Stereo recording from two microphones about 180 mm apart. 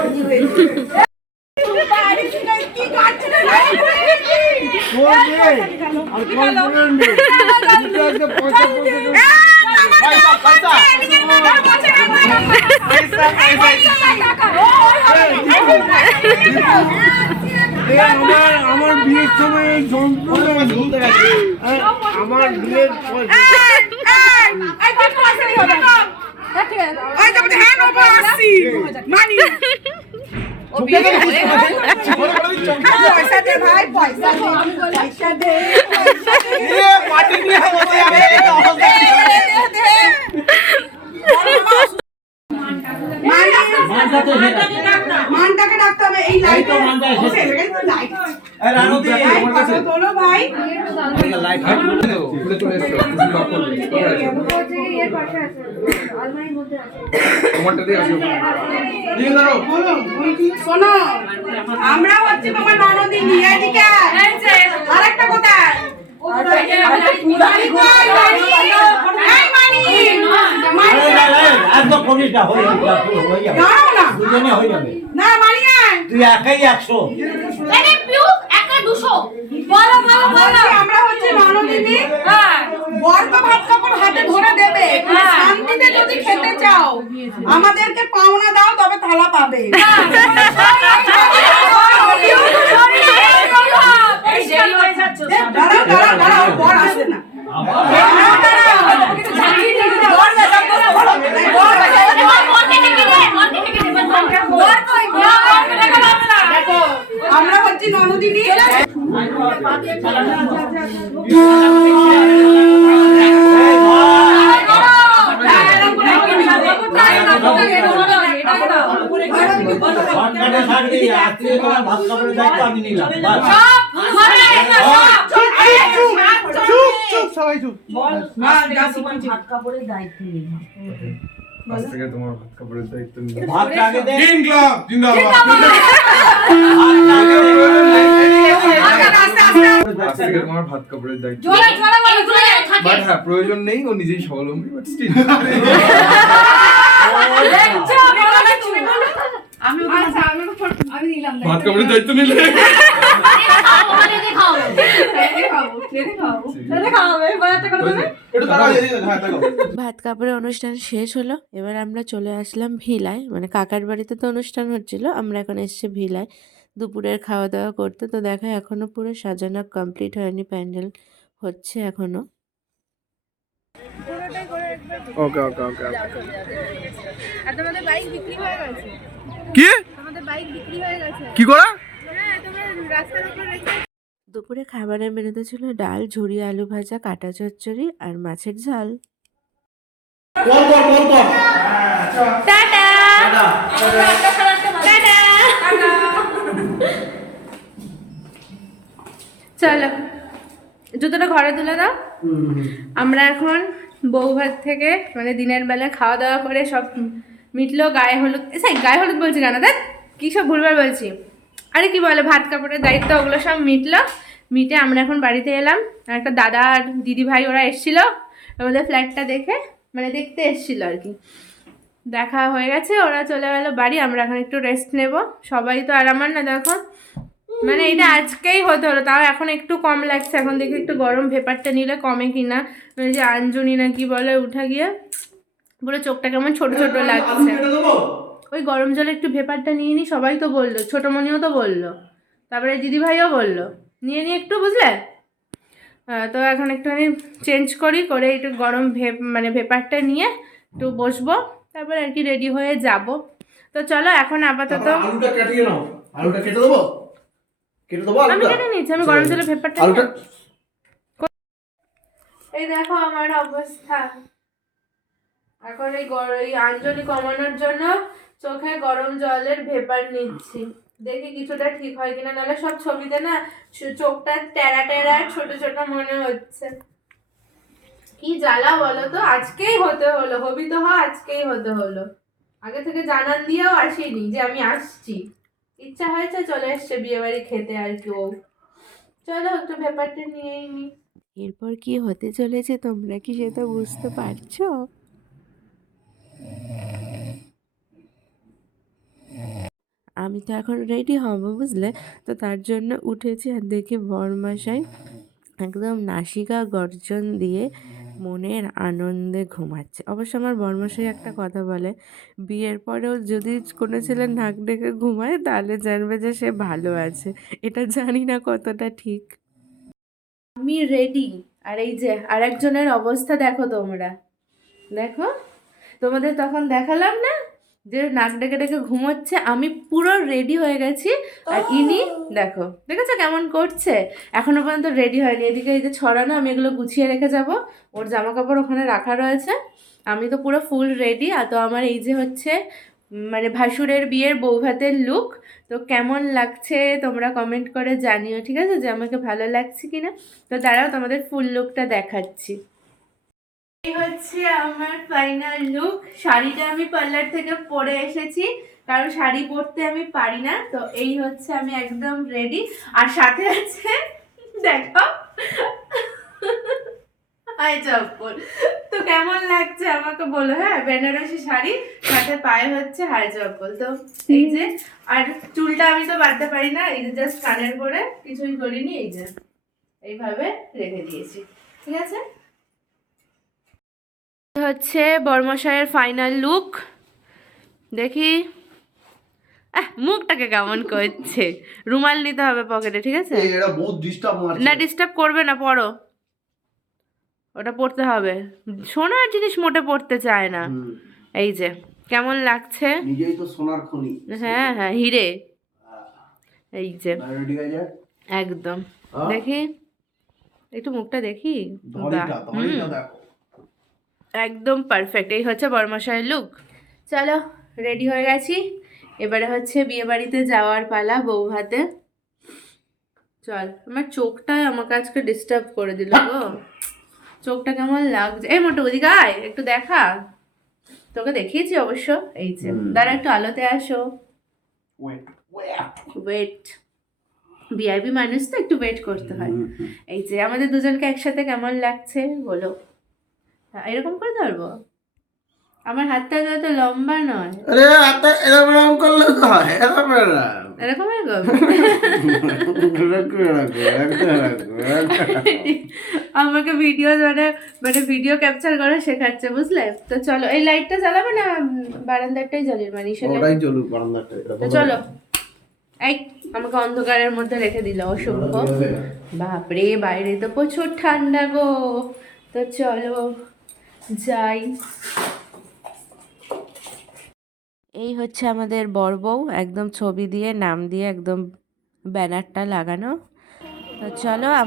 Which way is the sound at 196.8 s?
35° right (ahead or behind).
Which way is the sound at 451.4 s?
15° left (ahead or behind).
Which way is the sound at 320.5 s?
Centre (ahead or behind).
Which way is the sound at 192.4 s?
10° right (ahead or behind).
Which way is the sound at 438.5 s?
Centre (ahead or behind).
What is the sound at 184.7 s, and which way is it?
Speech, 35° right (ahead or behind).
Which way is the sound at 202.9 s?
Centre (ahead or behind).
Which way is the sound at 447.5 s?
20° left (ahead or behind).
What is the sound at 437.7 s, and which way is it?
A woman's voice, 5° right (ahead or behind).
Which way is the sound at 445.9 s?
5° right (ahead or behind).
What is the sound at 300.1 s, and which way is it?
A woman's voice, 30° right (ahead or behind).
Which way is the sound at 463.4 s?
65° left (ahead or behind).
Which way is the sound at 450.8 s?
10° right (ahead or behind).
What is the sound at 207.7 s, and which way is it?
A woman's voice, 5° right (ahead or behind).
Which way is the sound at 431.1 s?
10° right (ahead or behind).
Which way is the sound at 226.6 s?
20° left (ahead or behind).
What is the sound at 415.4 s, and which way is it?
Speech, 10° left (ahead or behind).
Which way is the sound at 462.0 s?
Centre (ahead or behind).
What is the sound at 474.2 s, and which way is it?
A woman's voice, centre (ahead or behind).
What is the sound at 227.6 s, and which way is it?
A woman's voice, 5° left (ahead or behind).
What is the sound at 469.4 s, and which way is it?
A woman's voice, centre (ahead or behind).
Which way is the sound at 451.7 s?
10° right (ahead or behind).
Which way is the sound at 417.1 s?
5° right (ahead or behind).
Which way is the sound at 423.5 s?
Centre (ahead or behind).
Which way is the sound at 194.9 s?
35° right (ahead or behind).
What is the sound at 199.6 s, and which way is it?
A woman's voice, centre (ahead or behind).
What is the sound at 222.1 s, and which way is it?
A woman's voice, centre (ahead or behind).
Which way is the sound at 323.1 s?
5° right (ahead or behind).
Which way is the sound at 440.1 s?
5° right (ahead or behind).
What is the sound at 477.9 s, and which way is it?
A woman's voice, 25° right (ahead or behind).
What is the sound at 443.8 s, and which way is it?
Speech, 10° right (ahead or behind).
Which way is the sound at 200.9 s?
Centre (ahead or behind).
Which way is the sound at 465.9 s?
Centre (ahead or behind).